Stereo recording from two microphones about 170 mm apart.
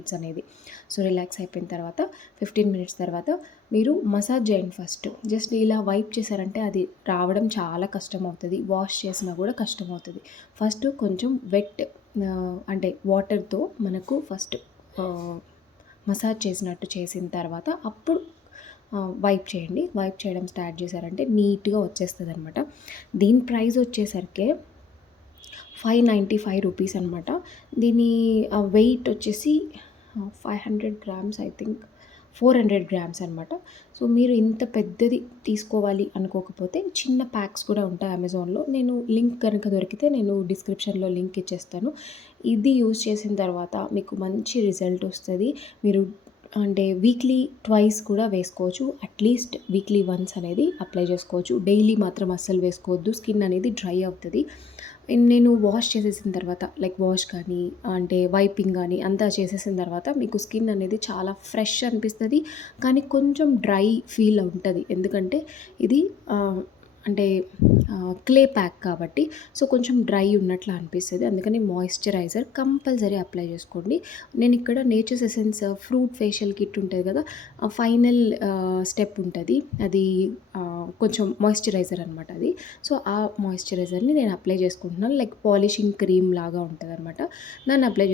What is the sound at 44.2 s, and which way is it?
A woman's voice, 40° left (ahead or behind).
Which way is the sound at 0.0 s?
55° left (ahead or behind).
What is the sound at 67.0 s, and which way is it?
Speech, 50° left (ahead or behind).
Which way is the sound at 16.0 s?
50° left (ahead or behind).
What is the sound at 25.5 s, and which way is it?
A woman's voice, 45° left (ahead or behind).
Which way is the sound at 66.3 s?
50° left (ahead or behind).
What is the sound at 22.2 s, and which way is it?
A woman's voice, 55° left (ahead or behind).